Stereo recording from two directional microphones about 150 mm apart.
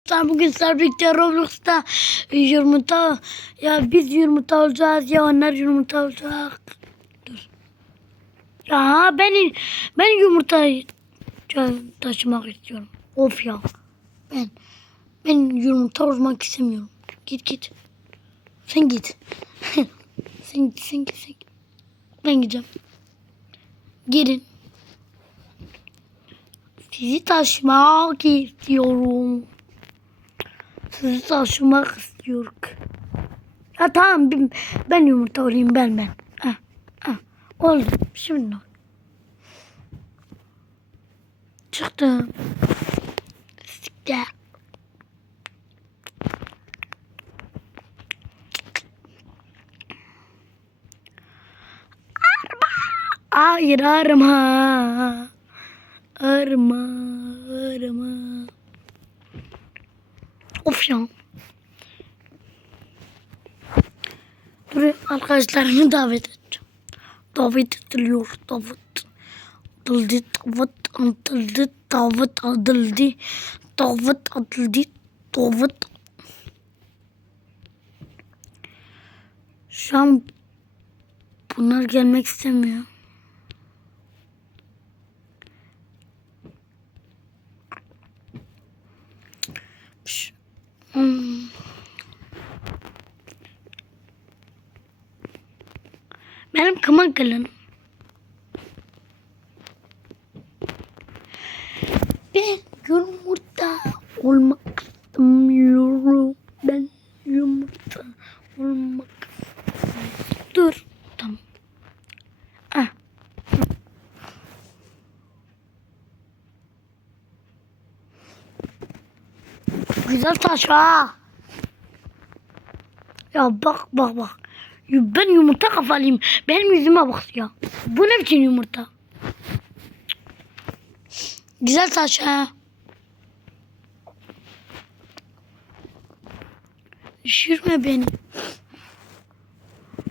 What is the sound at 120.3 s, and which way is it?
Speech, 10° left (ahead or behind).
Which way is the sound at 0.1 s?
25° left (ahead or behind).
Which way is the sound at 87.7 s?
15° left (ahead or behind).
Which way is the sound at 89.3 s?
10° left (ahead or behind).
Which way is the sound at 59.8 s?
Centre (ahead or behind).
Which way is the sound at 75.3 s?
25° left (ahead or behind).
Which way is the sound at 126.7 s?
20° left (ahead or behind).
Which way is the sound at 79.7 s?
15° left (ahead or behind).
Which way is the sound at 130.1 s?
15° right (ahead or behind).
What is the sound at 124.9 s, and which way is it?
A woman's voice, 10° right (ahead or behind).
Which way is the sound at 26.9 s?
20° left (ahead or behind).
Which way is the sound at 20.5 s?
5° left (ahead or behind).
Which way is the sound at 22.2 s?
20° left (ahead or behind).